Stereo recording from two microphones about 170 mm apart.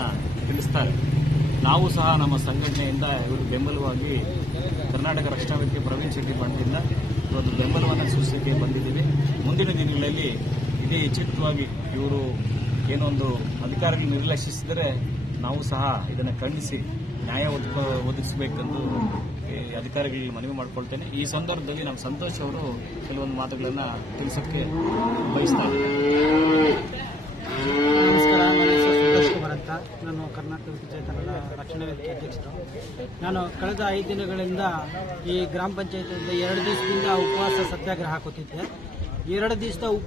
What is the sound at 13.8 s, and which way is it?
Speech, 20° right (ahead or behind).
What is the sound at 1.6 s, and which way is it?
Speech, 25° right (ahead or behind).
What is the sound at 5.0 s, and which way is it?
Speech, 20° right (ahead or behind).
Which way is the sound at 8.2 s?
20° right (ahead or behind).